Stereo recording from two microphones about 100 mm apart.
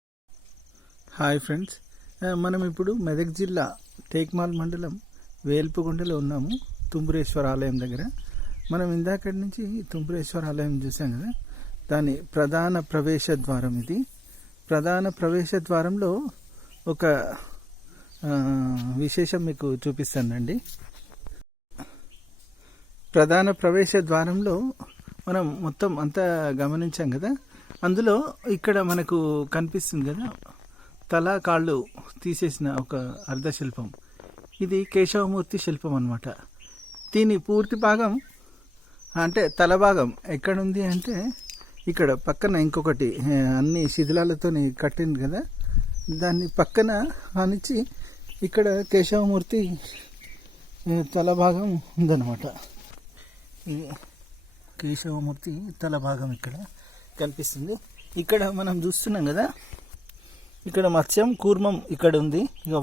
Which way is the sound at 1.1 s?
35° right (ahead or behind).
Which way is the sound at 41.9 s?
25° right (ahead or behind).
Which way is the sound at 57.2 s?
35° right (ahead or behind).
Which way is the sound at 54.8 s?
25° right (ahead or behind).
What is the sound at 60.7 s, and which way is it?
Speech, 25° right (ahead or behind).